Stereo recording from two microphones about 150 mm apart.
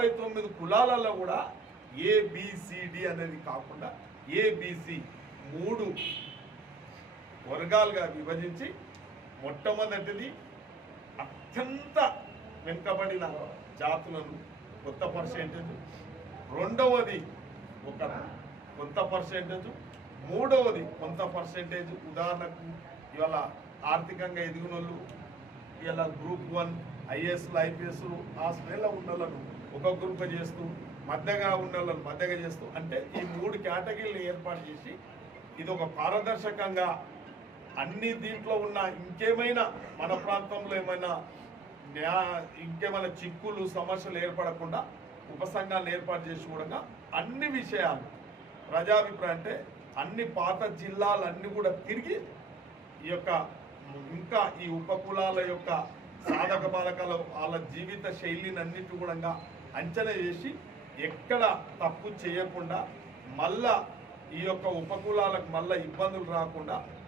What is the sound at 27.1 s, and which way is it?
A man's voice, 15° right (ahead or behind).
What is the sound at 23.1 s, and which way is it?
A man's voice, 15° right (ahead or behind).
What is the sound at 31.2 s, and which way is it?
A man's voice, 15° right (ahead or behind).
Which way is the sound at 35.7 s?
15° right (ahead or behind).